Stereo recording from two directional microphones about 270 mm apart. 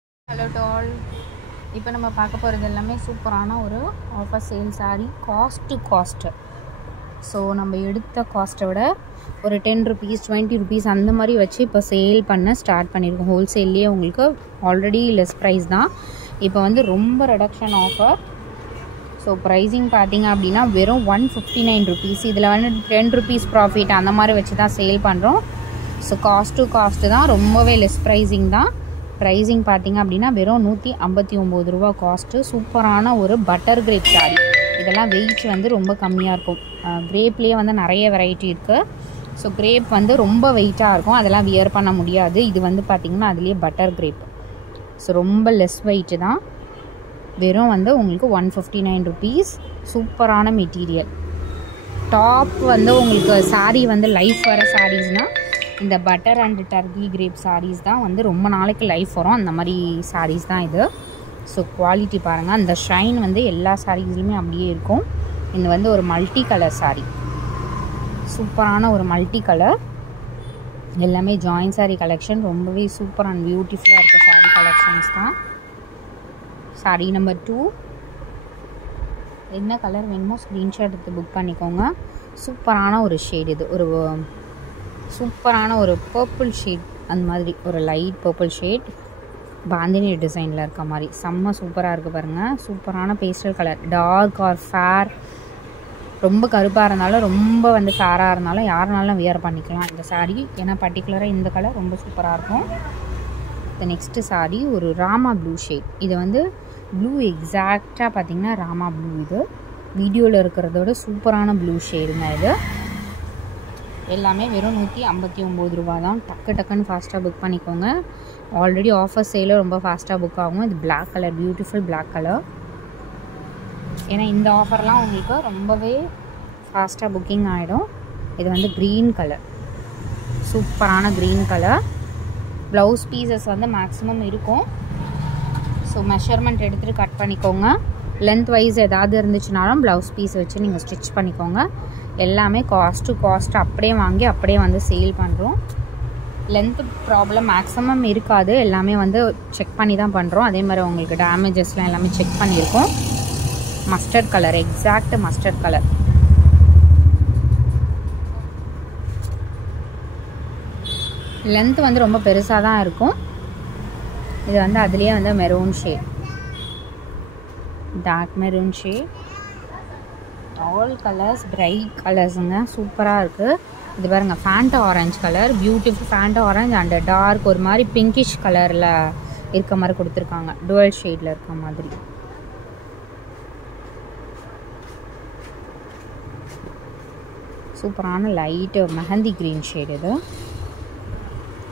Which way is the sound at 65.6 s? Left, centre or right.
Centre.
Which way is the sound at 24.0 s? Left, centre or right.
Centre.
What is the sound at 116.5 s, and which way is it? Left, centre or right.
Speech, centre.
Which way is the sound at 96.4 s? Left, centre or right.
Centre.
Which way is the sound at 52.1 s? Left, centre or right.
Centre.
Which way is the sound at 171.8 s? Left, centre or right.
Centre.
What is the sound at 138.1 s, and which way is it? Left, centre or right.
Speech, centre.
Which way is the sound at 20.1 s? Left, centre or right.
Centre.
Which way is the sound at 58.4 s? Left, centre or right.
Centre.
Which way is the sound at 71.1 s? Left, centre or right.
Centre.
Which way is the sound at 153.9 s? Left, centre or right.
Centre.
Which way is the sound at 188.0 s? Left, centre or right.
Centre.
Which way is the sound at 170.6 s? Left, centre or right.
Right.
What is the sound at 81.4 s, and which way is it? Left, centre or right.
A woman's voice, centre.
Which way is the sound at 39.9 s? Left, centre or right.
Centre.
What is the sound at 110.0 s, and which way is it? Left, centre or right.
Speech, centre.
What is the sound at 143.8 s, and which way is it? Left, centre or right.
A woman's voice, centre.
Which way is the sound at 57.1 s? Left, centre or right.
Right.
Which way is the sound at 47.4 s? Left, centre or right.
Centre.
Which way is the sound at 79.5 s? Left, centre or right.
Right.